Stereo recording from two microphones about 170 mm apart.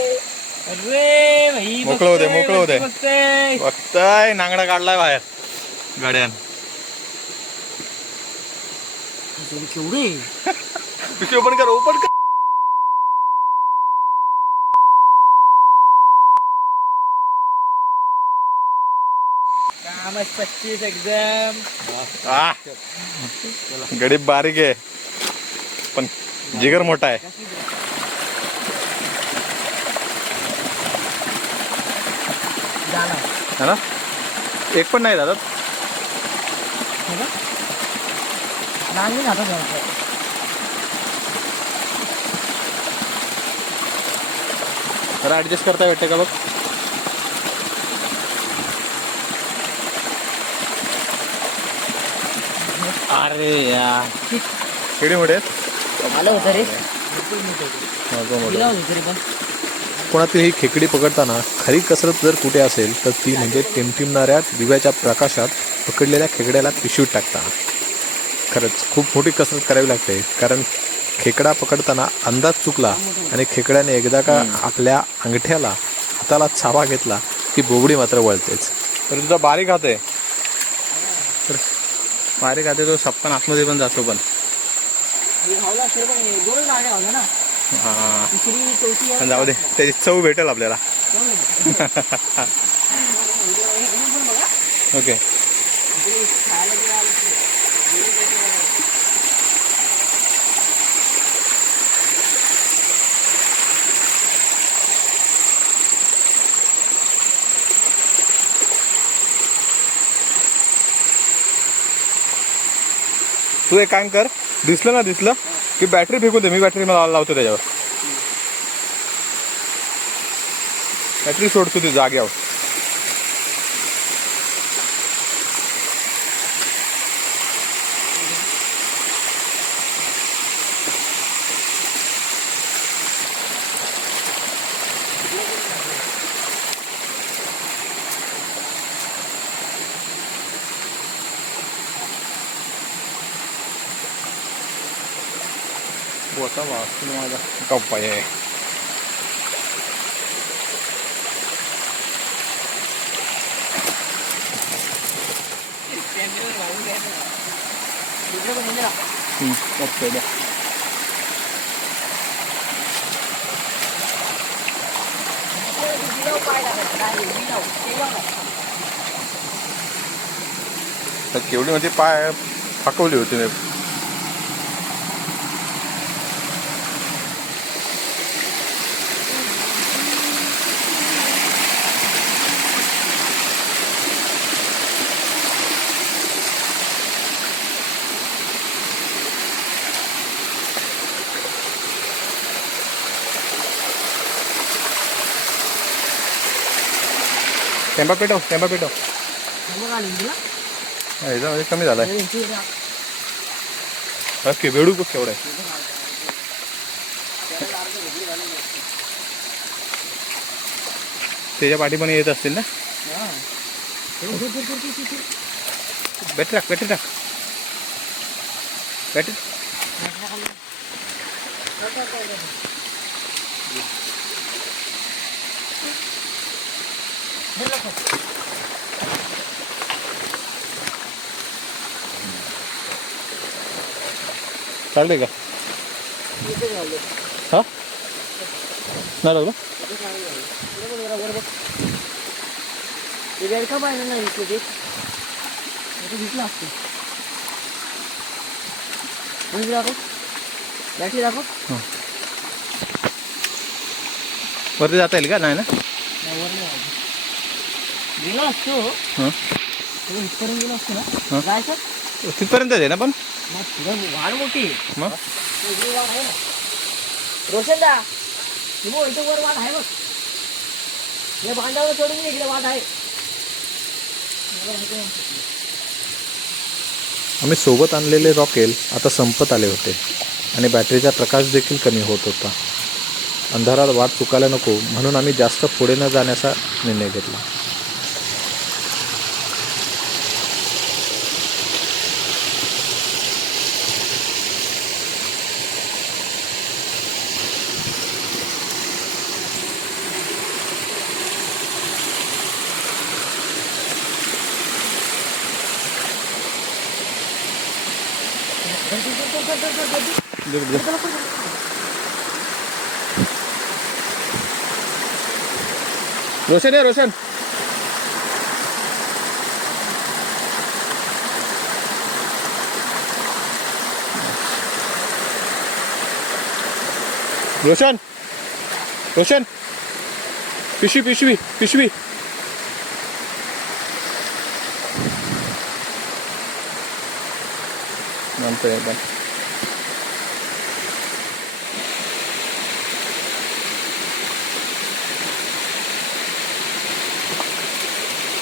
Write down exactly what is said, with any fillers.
अरे भाई मोकळं होते मोकळं होते बघताय नांगडा काढलाय बाहेर गाड्यान केवढे पिशवी ओपन कर ओपन कर कामच पच्चीस एकदम गडीप बारीक आहे पण जिगर मोठा आहे है ना एक पण नाही दादा लागली ना जरा ऍडजस्ट करता भेटते का बघ अरे यार किती मोठे आलं होतं रे तरी पण कोणातरी ही खेकडी पकडताना खरी कसरत जर कुठे असेल तर ती म्हणजे टिमटिमणाऱ्या दिव्याच्या प्रकाशात पकडलेल्या खेकड्याला पिशवीत टाकताना खरंच खूप मोठी कसरत करावी लागते कारण खेकडा पकडताना अंदाज चुकला आणि खेकड्याने एकदा का आपल्या अंगठ्याला हाताला छावा घेतला की बोबडी मात्र वळतेच तर तुझा बारीक हात आहे तर बारीक हात आहे तो सपकन आतमध्ये पण जातो पण हा जाऊ दे त्याची चव भेटेल आपल्याला ओके तू एक काम कर दिसलं ना दिसलं की बॅटरी फेकून दे मी बॅटरी मला लावतो त्याच्यावर बॅटरी सोडतो ती जाग्यावर बोटा वाचून माझा कप्पा आहे केवढी मध्ये पाय फाकवली होती टेम्पा पेटो टेम्पा पेटो याचा कमी झालाय ओके बेडू बघ केवढा आहे त्याच्या पाठी पण येत असतील ना बॅटरी टाक बॅटरी टाक बॅटरी चालते का हा नाही लागलं का पाहिजे नाही घेतलं असते दाखव बॅटरी दाखव वरती जाता येईल का नाही ना वर नाही गेला असतो इथपर्यंत गेला असतो ना जायचं तिथपर्यंत आहे ना पण वाढ मोठी रोशनदा तुम्ही इथे वर वाट आहे बघ हे बांधावर सोडून इकडे वाट आहे आम्ही सोबत आणलेले रॉकेल आता संपत आले होते आणि बॅटरीचा प्रकाश देखील कमी होत होता. अंधारात वाट चुकायला नको म्हणून आम्ही जास्त पुढे न जाण्याचा निर्णय घेतला. रोशन है रोशन रोशन रोशन पिशवी पिशवी पिशवी मानते हैं एकदम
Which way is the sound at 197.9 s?
10° left (ahead or behind).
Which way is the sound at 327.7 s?
55° right (ahead or behind).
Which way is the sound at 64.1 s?
Centre (ahead or behind).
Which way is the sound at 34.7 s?
15° right (ahead or behind).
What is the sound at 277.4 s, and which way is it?
Speech, centre (ahead or behind).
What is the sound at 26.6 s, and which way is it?
Speech, 10° left (ahead or behind).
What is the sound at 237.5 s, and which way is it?
Speech, 35° right (ahead or behind).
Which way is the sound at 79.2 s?
10° left (ahead or behind).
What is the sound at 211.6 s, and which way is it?
Speech, 10° left (ahead or behind).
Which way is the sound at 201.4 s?
5° left (ahead or behind).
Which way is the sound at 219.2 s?
5° left (ahead or behind).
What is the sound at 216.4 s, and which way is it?
Speech, centre (ahead or behind).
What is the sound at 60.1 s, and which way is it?
Speech, centre (ahead or behind).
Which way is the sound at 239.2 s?
35° right (ahead or behind).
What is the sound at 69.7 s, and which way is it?
Speech, centre (ahead or behind).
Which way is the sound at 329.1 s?
50° right (ahead or behind).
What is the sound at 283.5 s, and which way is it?
Speech, centre (ahead or behind).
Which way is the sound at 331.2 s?
50° right (ahead or behind).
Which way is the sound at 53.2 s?
35° right (ahead or behind).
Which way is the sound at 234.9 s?
35° right (ahead or behind).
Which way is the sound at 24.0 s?
10° left (ahead or behind).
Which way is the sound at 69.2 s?
Centre (ahead or behind).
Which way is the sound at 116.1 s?
10° left (ahead or behind).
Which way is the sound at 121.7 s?
10° left (ahead or behind).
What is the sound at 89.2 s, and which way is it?
Speech, 15° left (ahead or behind).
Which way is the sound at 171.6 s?
5° left (ahead or behind).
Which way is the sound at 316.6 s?
70° right (ahead or behind).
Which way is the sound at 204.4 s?
5° left (ahead or behind).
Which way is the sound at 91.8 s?
10° left (ahead or behind).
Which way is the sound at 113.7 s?
15° left (ahead or behind).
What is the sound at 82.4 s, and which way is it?
Speech, 10° left (ahead or behind).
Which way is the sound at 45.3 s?
30° right (ahead or behind).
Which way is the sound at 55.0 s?
15° right (ahead or behind).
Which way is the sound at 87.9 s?
10° left (ahead or behind).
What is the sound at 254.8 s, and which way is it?
Speech, 5° left (ahead or behind).